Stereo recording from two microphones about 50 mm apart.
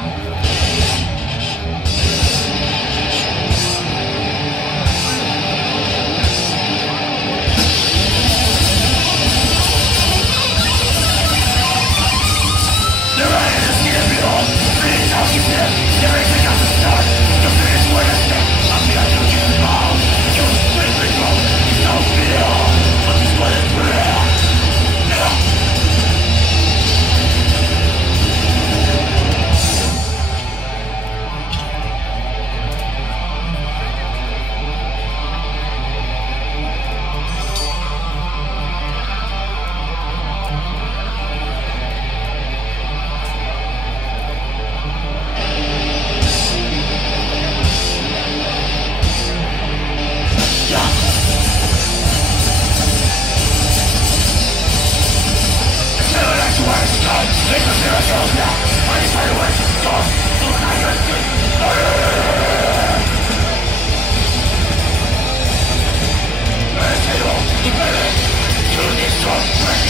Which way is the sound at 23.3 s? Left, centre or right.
Centre.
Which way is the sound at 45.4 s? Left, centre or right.
Centre.